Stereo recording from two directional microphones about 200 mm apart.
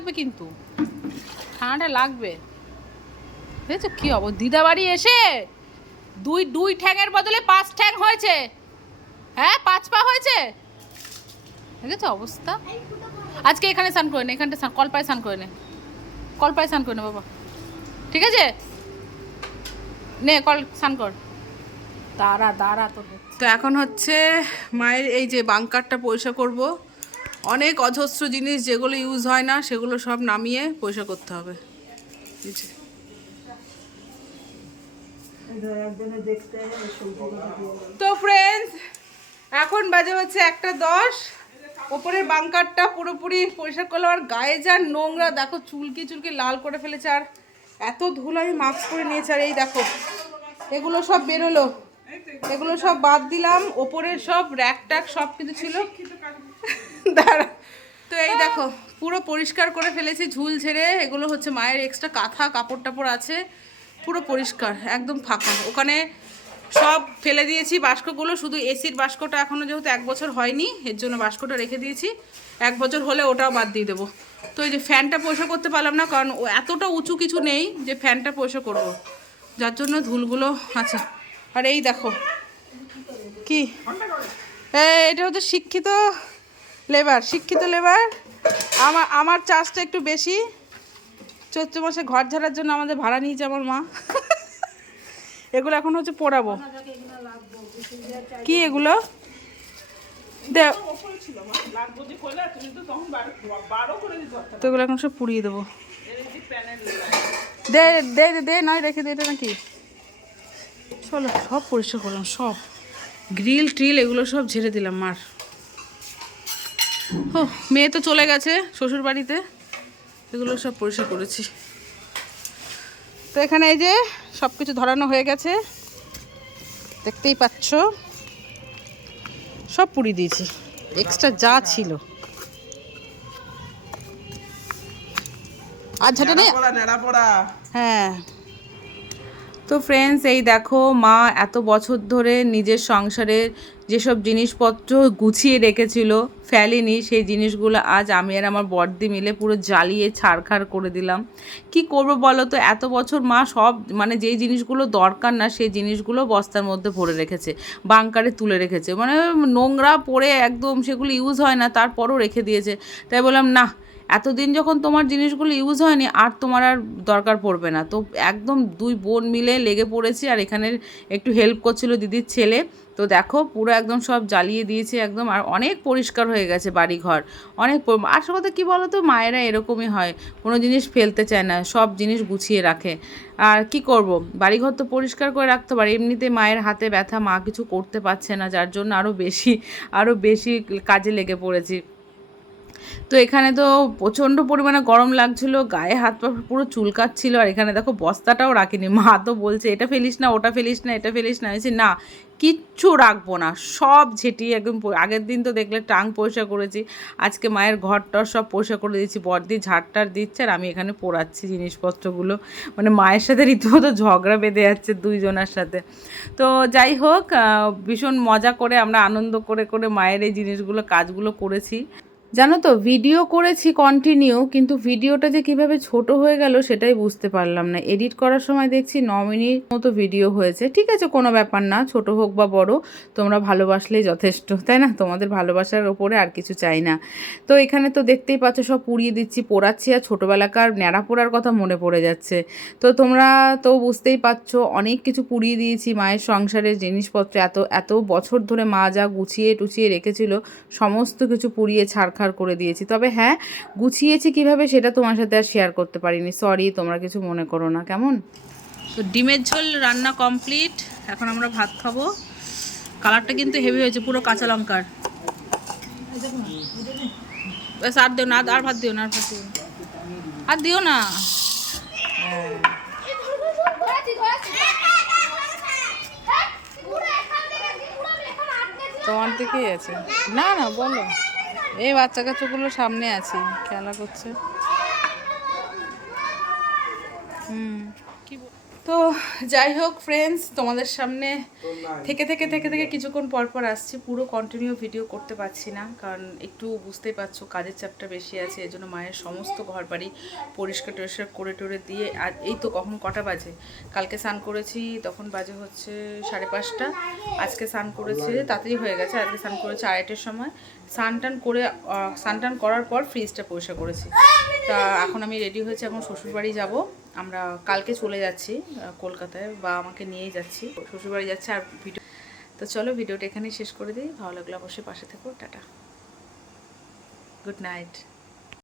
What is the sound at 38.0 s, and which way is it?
A woman's voice, 5° left (ahead or behind).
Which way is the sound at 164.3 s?
Centre (ahead or behind).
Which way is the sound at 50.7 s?
20° right (ahead or behind).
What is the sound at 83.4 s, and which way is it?
A woman's voice, 5° left (ahead or behind).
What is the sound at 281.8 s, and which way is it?
A woman's voice, centre (ahead or behind).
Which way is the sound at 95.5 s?
5° left (ahead or behind).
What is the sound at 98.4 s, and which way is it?
Speech, 10° left (ahead or behind).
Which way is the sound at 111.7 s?
Centre (ahead or behind).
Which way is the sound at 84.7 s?
5° left (ahead or behind).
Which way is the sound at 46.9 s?
5° left (ahead or behind).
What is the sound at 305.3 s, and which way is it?
A woman's voice, 5° left (ahead or behind).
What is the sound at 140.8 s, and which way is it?
Speech, centre (ahead or behind).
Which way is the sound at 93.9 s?
10° left (ahead or behind).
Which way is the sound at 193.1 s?
5° right (ahead or behind).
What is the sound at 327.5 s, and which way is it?
Speech, centre (ahead or behind).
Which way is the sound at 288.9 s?
10° left (ahead or behind).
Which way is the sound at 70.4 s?
5° left (ahead or behind).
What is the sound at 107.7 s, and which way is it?
Speech, 15° left (ahead or behind).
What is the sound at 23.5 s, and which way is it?
A woman's voice, 5° left (ahead or behind).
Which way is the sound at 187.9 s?
5° right (ahead or behind).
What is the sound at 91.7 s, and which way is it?
Speech, 5° left (ahead or behind).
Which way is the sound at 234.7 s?
10° right (ahead or behind).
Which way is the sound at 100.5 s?
10° left (ahead or behind).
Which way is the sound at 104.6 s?
5° left (ahead or behind).